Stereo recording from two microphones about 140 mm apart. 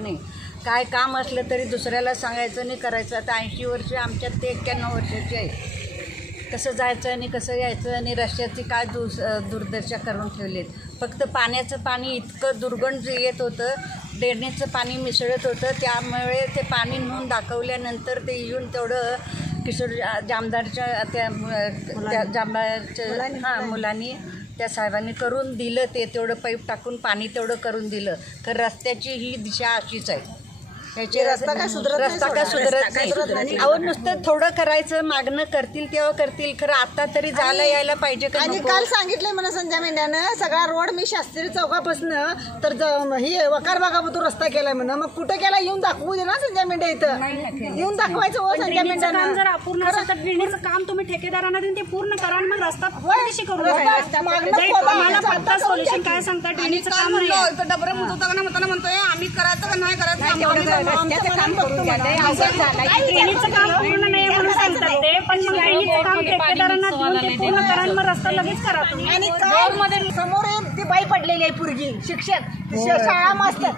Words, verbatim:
नाही काय काम असलं तरी दुसऱ्याला सांगायचं नाही करायचं. आता ऐंशी वर्ष आमच्यात ते एक्क्याण्णव वर्षाची आहे. कसं जायचं आणि कसं यायचं आणि रस्त्याची काय दुस दुर्दशा करून ठेवलेत. फक्त पाण्याचं पाणी इतकं दुर्गंध येत होतं, ड्रेनेजचं पाणी मिसळत होतं. त्यामुळे ते पाणी नेऊन दाखवल्यानंतर ते येऊन तेवढं किशोर जामदारच्या त्या त्या जामदारच्या हां मुलांनी त्या साहेबांनी करून दिलं. ते तेवढं पाईप टाकून पाणी तेवढं करून दिलं. तर रस्त्याची ही दिशा अशीच आहे. ह्याचे रस्ता काय सुधरत रस्ता काय सुधरत नाही. अहो नुसतं थोडं करायचं, मागणं करतील तेव्हा करतील. खरं आता तरी जायला यायला पाहिजे. आणि काल सांगितलंय मला संजय मेंढ्यानं सगळा रोड मी शास्त्री चौकापासून तर ही वकार भागापासून रस्ता केलाय म्हणून. मग कुठं केला येऊन दाखवू दे ना संजय मेंढ्या. इथं येऊन दाखवायचं हो संजय मेंढ्यानं. जर अपूर्ण असेल तर ड्रेनेजचं काम तुम्ही ठेकेदारांना देऊन ते पूर्ण करा. मग रस्ता कशी करू मला फक्त सोल्युशन काय सांगता. ड्रेनेजचं काम नाही डबरे मुजवताना म्हणताना म्हणतोय आम्ही करायचं का नाही करायचं. रस्त्याचं काम करून घ्या. ड्रेनेजचं काम पूर्ण नाही म्हणून सांगतात ते. पण मग ड्रेनेजचं काम ठेकेदारांना देऊन ते पूर्ण करा. मग रस्ता लगेच करा तुम्ही. आणि समोर ती बाई पडलेली आहे पोरगी शिक्षक शाळा मास्तर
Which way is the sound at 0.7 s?
Centre (ahead or behind).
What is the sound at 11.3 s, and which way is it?
A woman's voice, 40° left (ahead or behind).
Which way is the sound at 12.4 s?
Centre (ahead or behind).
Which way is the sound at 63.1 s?
25° right (ahead or behind).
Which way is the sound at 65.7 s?
10° right (ahead or behind).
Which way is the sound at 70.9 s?
Centre (ahead or behind).